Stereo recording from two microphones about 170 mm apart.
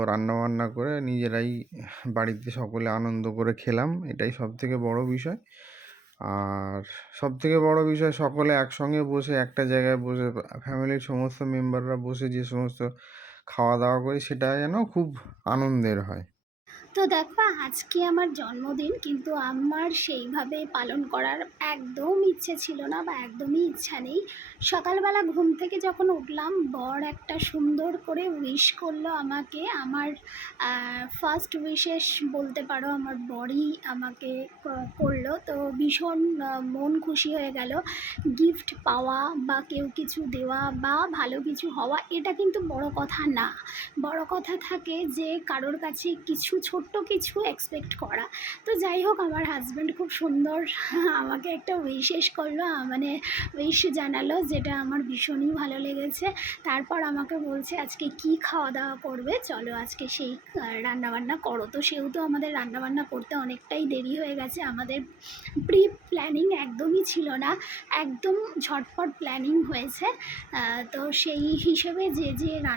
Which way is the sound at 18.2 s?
20° right (ahead or behind).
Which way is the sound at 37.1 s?
15° right (ahead or behind).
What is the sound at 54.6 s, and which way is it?
A woman's voice, 10° right (ahead or behind).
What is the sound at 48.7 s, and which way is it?
A woman's voice, 15° right (ahead or behind).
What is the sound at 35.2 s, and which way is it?
A woman's voice, 15° right (ahead or behind).